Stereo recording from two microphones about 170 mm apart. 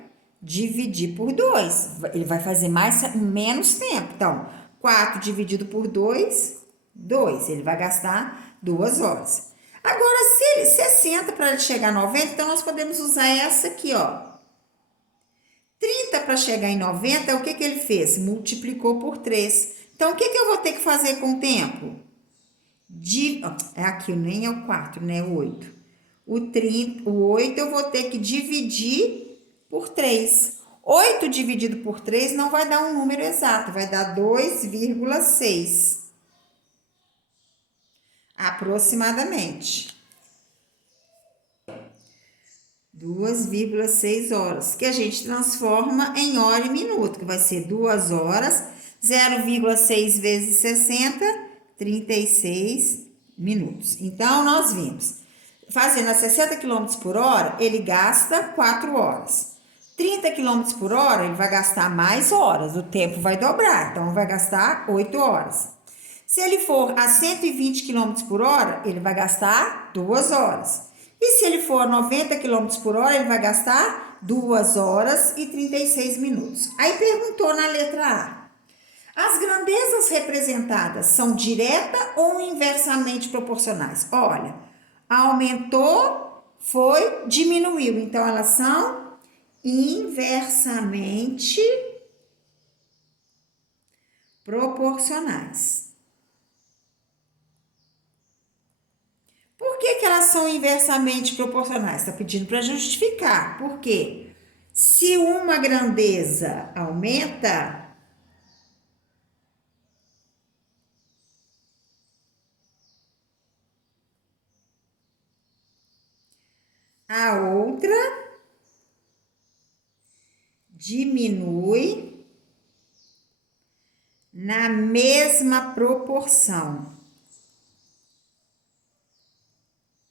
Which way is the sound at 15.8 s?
50° right (ahead or behind).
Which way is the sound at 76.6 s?
55° right (ahead or behind).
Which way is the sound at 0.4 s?
45° right (ahead or behind).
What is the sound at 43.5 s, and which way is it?
A woman's voice, 55° right (ahead or behind).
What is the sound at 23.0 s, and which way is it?
A woman's voice, 50° right (ahead or behind).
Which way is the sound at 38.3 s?
40° right (ahead or behind).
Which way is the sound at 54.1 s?
35° right (ahead or behind).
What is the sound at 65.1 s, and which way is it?
A woman's voice, 40° right (ahead or behind).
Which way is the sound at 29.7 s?
40° right (ahead or behind).